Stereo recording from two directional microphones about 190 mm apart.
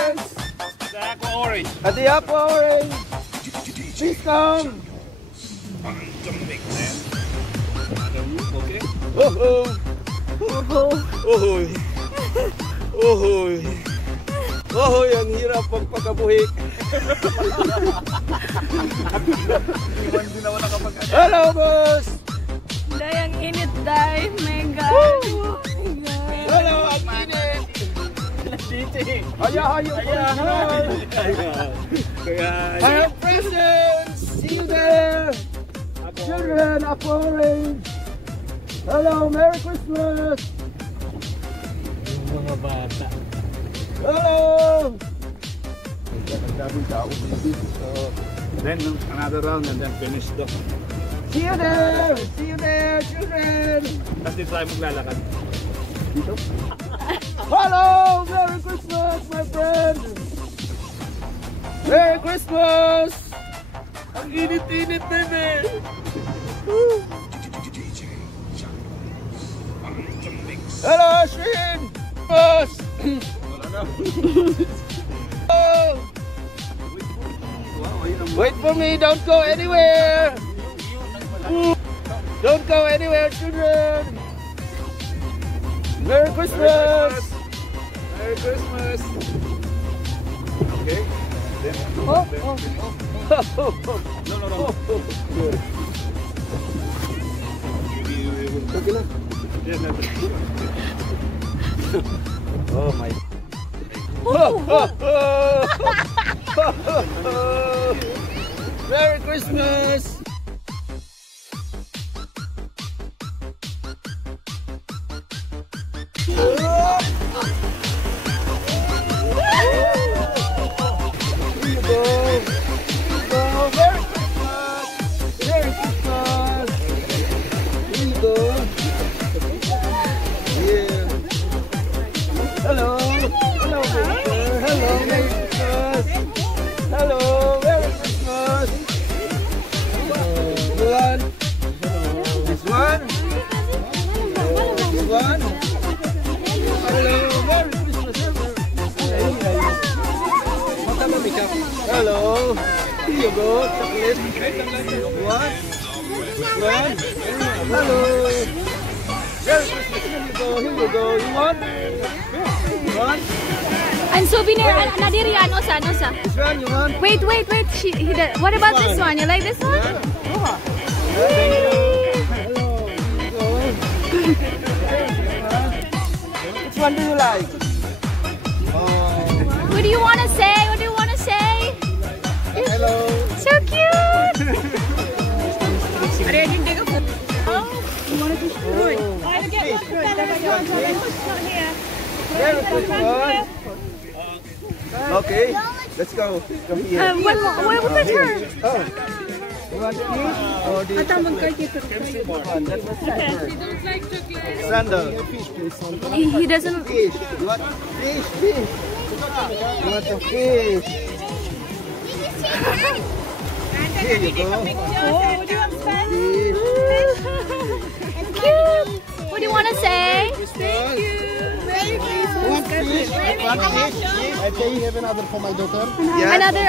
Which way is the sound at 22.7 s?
Centre (ahead or behind).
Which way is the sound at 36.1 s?
Centre (ahead or behind).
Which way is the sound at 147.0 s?
50° left (ahead or behind).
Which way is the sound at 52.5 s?
50° left (ahead or behind).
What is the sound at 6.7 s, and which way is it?
Music, centre (ahead or behind).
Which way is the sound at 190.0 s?
35° right (ahead or behind).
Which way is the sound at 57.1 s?
5° right (ahead or behind).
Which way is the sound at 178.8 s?
Centre (ahead or behind).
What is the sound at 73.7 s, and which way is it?
Speech, centre (ahead or behind).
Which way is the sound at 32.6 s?
60° right (ahead or behind).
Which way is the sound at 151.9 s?
Centre (ahead or behind).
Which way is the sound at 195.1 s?
10° left (ahead or behind).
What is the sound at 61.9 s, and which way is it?
Music, 10° left (ahead or behind).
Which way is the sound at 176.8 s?
Centre (ahead or behind).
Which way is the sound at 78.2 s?
Centre (ahead or behind).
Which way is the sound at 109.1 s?
50° right (ahead or behind).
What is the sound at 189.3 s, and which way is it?
Music, 30° right (ahead or behind).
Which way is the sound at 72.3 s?
Centre (ahead or behind).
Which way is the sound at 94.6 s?
Centre (ahead or behind).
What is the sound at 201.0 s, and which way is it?
Speech, 60° right (ahead or behind).